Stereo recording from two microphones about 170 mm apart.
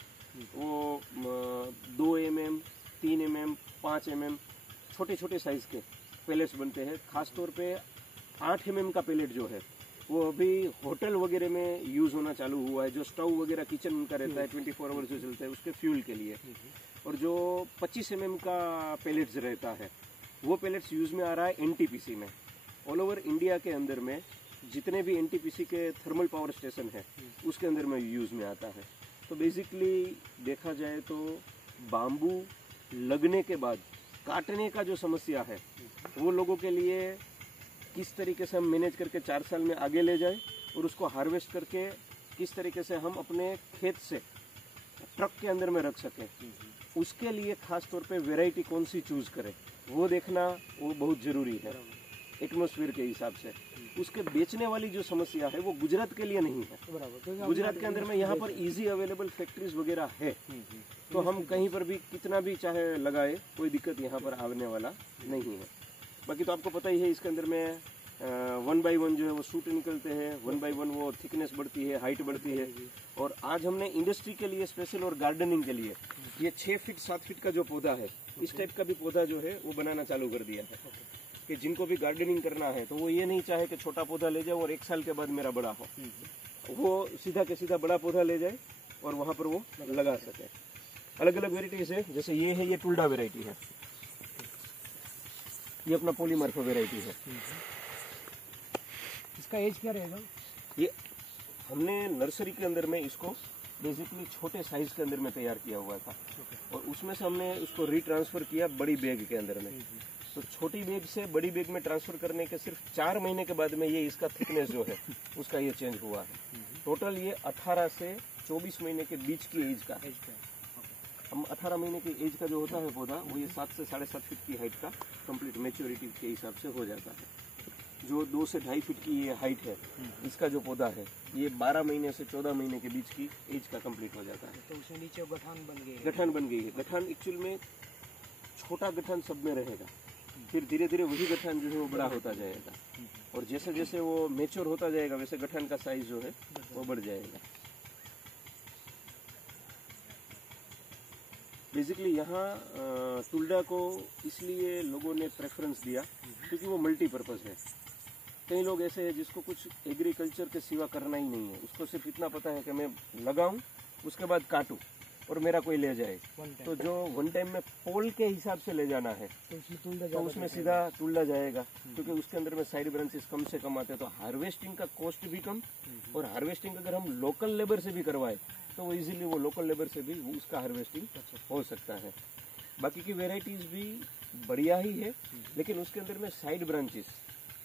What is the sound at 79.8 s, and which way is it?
Speech, 65° left (ahead or behind).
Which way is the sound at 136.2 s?
35° left (ahead or behind).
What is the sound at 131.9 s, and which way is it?
Speech, 15° left (ahead or behind).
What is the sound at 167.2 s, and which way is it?
Speech, 10° left (ahead or behind).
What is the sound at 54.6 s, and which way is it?
A man's voice, centre (ahead or behind).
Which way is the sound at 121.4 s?
10° left (ahead or behind).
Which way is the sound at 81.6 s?
55° left (ahead or behind).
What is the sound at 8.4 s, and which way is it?
Speech, 5° left (ahead or behind).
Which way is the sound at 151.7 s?
Centre (ahead or behind).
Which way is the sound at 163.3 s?
5° right (ahead or behind).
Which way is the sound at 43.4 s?
25° left (ahead or behind).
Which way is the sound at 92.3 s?
35° left (ahead or behind).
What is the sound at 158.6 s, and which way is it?
Speech, centre (ahead or behind).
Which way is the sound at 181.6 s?
10° left (ahead or behind).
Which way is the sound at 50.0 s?
10° left (ahead or behind).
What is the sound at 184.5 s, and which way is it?
Speech, 10° left (ahead or behind).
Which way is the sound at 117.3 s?
Centre (ahead or behind).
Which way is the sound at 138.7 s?
10° left (ahead or behind).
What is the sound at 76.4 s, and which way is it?
Speech, 60° left (ahead or behind).